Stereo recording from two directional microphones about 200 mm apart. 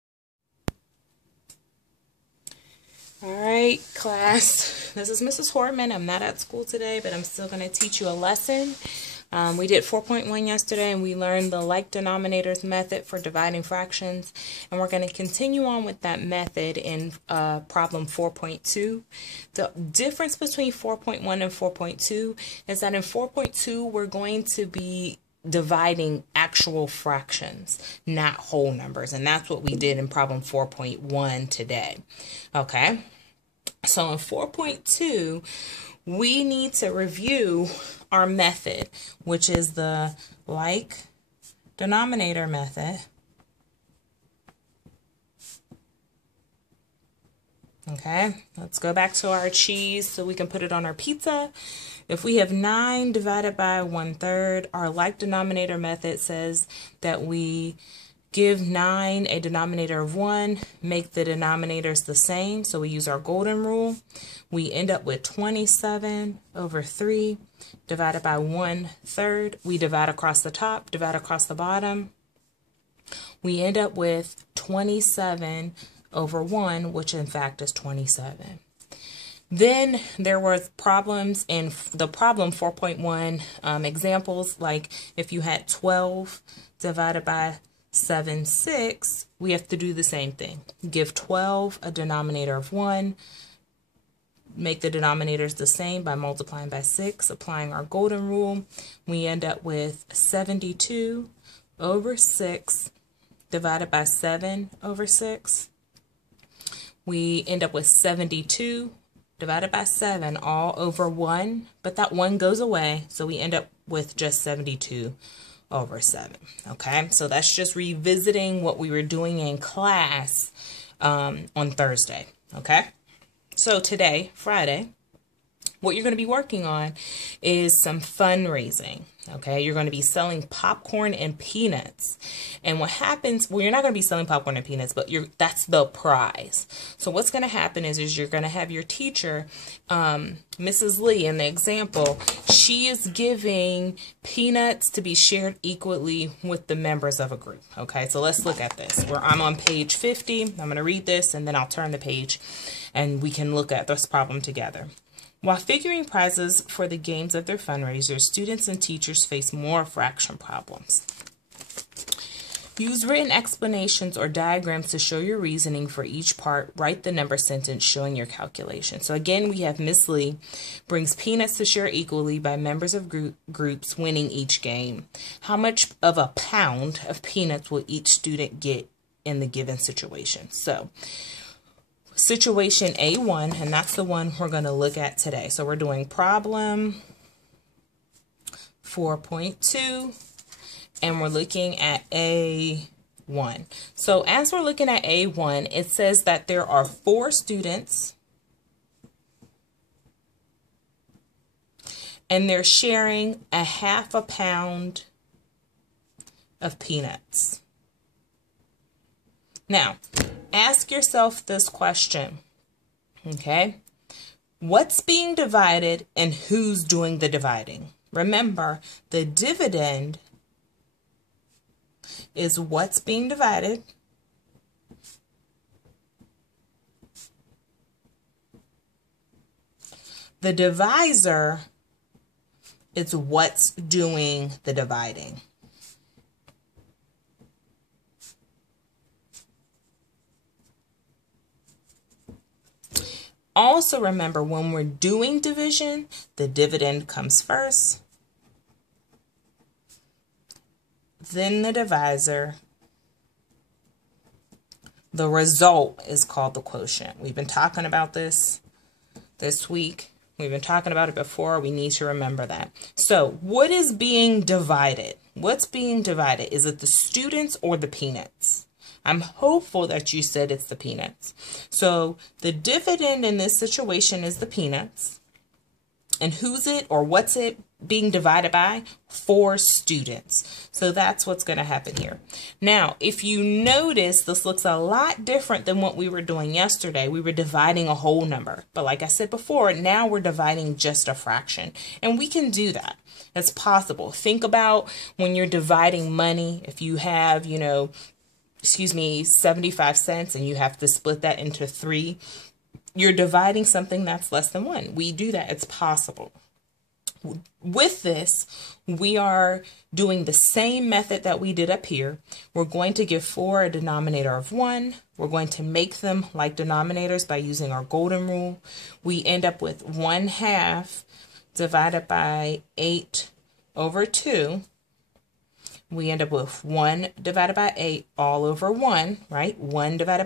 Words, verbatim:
Alright, class, this is Missus Horman. I'm not at school today, but I'm still going to teach you a lesson. Um, we did four point one yesterday, and we learned the like denominators method for dividing fractions. And we're going to continue on with that method in uh, problem four point two. The difference between four point one and four point two is that in four point two, we're going to be dividing actual fractions, not whole numbers. And that's what we did in problem four point one today. Okay, so in four point two, we need to review our method, which is the like denominator method. Okay, let's go back to our cheese so we can put it on our pizza. If we have nine divided by one third, our like denominator method says that we give nine a denominator of one, make the denominators the same. So we use our golden rule. We end up with twenty-seven over three divided by one third. We divide across the top, divide across the bottom. We end up with twenty-seven over one, which in fact is twenty-seven. Then there were problems in the problem four point one um, examples, like if you had twelve divided by seven sixths, we have to do the same thing. Give twelve a denominator of one, make the denominators the same by multiplying by six, applying our golden rule. We end up with seventy-two over six divided by seven over six. We end up with seventy-two divided by seven all over one, but that one goes away, so we end up with just seventy-two over seven. Okay, so that's just revisiting what we were doing in class um, on Thursday. Okay, so today, Friday, what you're going to be working on is some fundraising. Okay, you're going to be selling popcorn and peanuts. And what happens, well, you're not going to be selling popcorn and peanuts, but you're that's the prize. So what's going to happen is, is you're going to have your teacher, um, Missus Lee, in the example, she is giving peanuts to be shared equally with the members of a group. Okay, so let's look at this. Where I'm on page fifty. I'm going to read this, and then I'll turn the page, and we can look at this problem together. While figuring prizes for the games of their fundraiser, students and teachers face more fraction problems. Use written explanations or diagrams to show your reasoning for each part. Write the number sentence showing your calculation. So again, we have Miss Lee brings peanuts to share equally by members of group, groups winning each game. How much of a pound of peanuts will each student get in the given situation? So situation A one, and that's the one we're going to look at today. So we're doing problem four point two, and we're looking at A one. So as we're looking at A one, it says that there are four students and they're sharing a half a pound of peanuts. Now, ask yourself this question, okay? What's being divided and who's doing the dividing? Remember, the dividend is what's being divided the divisor is what's doing the dividing. Also remember, when we're doing division, the dividend comes first, then the divisor. The result is called the quotient. We've been talking about this this week. We've been talking about it before. We need to remember that. So what is being divided? What's being divided? Is it the students or the peanuts? I'm hopeful that you said it's the peanuts. So the dividend in this situation is the peanuts. And who's it or what's it being divided by? Four students. So that's what's going to happen here. Now, if you notice, this looks a lot different than what we were doing yesterday. We were dividing a whole number. But like I said before, now we're dividing just a fraction. And we can do that. It's possible. Think about when you're dividing money. If you have, you know, excuse me, seventy-five cents and you have to split that into three, you're dividing something that's less than one. We do that. It's possible. With this, we are doing the same method that we did up here. We're going to give four a denominator of one. We're going to make them like denominators by using our golden rule. We end up with one half divided by eight over two. We end up with one divided by eight all over one, right? one divided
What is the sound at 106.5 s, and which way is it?
A woman's voice, 25° left (ahead or behind).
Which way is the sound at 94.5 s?
20° left (ahead or behind).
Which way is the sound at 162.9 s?
25° left (ahead or behind).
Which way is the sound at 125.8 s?
30° left (ahead or behind).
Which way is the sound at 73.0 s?
25° left (ahead or behind).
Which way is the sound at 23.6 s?
35° left (ahead or behind).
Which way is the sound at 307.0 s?
25° left (ahead or behind).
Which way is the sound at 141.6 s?
30° left (ahead or behind).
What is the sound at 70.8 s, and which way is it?
Speech, 25° left (ahead or behind).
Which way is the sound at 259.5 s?
25° left (ahead or behind).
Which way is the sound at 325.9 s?
25° left (ahead or behind).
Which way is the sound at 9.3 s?
40° left (ahead or behind).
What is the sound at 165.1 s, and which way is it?
Speech, 25° left (ahead or behind).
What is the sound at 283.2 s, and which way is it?
Speech, 30° left (ahead or behind).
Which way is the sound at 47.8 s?
20° left (ahead or behind).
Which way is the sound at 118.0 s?
30° left (ahead or behind).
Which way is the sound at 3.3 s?
35° left (ahead or behind).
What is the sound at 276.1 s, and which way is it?
Speech, 20° left (ahead or behind).